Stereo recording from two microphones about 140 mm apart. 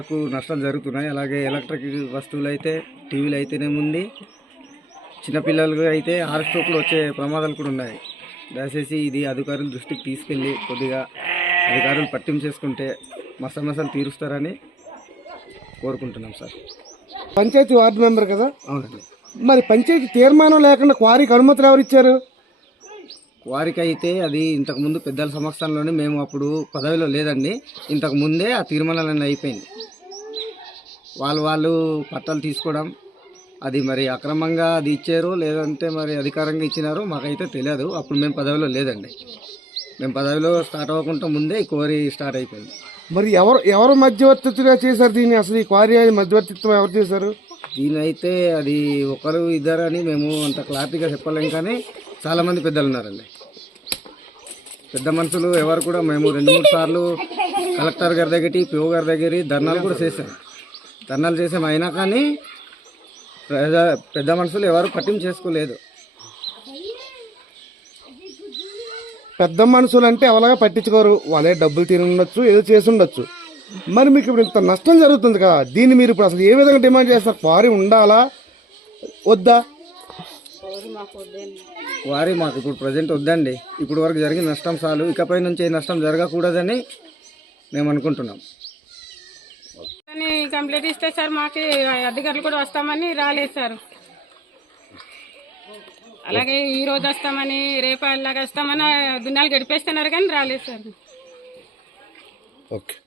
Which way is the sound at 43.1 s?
65° right (ahead or behind).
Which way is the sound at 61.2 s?
15° left (ahead or behind).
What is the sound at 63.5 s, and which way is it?
Speech, 10° left (ahead or behind).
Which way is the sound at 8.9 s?
25° left (ahead or behind).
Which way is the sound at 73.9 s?
85° right.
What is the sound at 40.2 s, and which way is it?
A man's voice, 20° left (ahead or behind).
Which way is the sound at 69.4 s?
65° right (ahead or behind).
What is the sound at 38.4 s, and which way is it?
A man's voice, 10° left (ahead or behind).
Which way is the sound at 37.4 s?
5° right (ahead or behind).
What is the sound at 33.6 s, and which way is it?
A man's voice, 10° left (ahead or behind).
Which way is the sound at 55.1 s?
5° left (ahead or behind).